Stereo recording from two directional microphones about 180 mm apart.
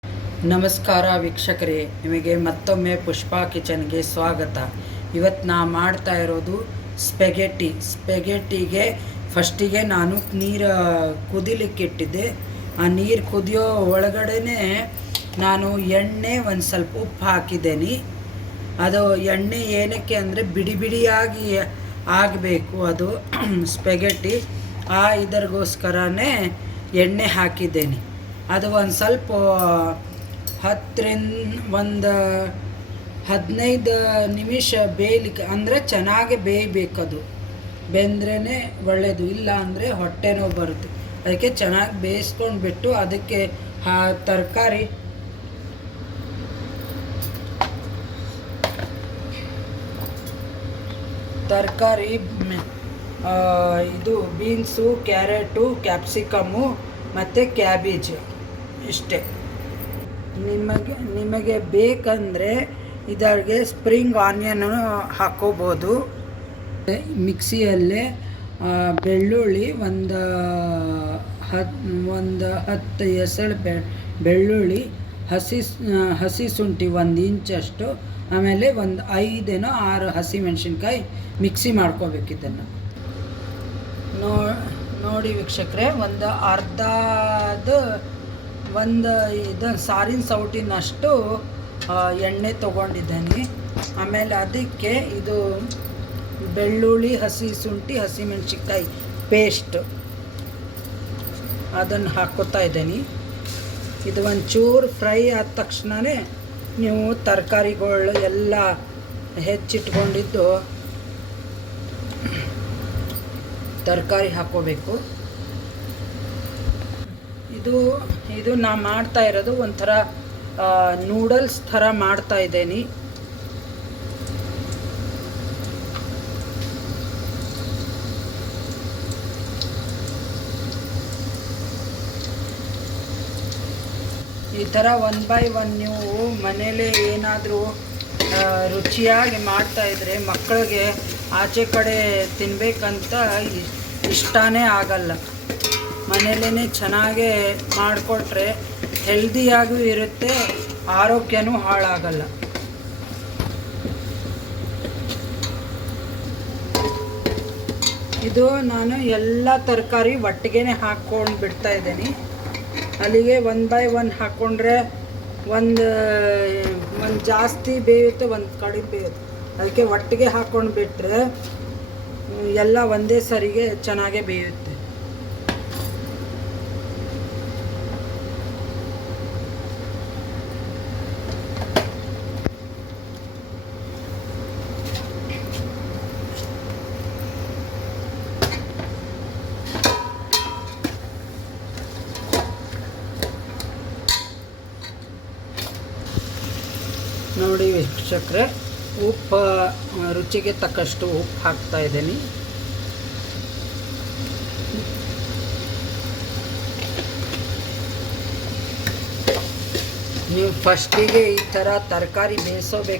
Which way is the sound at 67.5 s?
60° right (ahead or behind).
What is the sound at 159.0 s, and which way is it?
Speech, 40° right (ahead or behind).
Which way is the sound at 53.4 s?
25° right (ahead or behind).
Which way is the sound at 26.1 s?
40° right (ahead or behind).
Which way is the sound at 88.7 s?
30° right (ahead or behind).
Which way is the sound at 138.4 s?
25° right (ahead or behind).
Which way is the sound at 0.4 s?
35° right (ahead or behind).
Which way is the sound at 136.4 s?
30° right (ahead or behind).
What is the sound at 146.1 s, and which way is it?
A woman's voice, 30° right (ahead or behind).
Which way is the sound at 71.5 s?
60° right (ahead or behind).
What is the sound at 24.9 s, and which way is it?
Speech, 35° right (ahead or behind).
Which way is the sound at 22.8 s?
20° right (ahead or behind).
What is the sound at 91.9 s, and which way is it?
Speech, 30° right (ahead or behind).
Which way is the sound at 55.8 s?
35° right (ahead or behind).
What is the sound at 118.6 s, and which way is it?
Speech, 30° right (ahead or behind).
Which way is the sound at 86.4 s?
35° right (ahead or behind).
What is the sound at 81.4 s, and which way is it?
Speech, 60° right (ahead or behind).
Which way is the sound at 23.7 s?
35° right (ahead or behind).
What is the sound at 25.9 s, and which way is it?
A woman's voice, 30° right (ahead or behind).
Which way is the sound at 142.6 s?
30° right (ahead or behind).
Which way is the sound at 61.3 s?
30° right (ahead or behind).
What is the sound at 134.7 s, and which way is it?
Speech, 35° right (ahead or behind).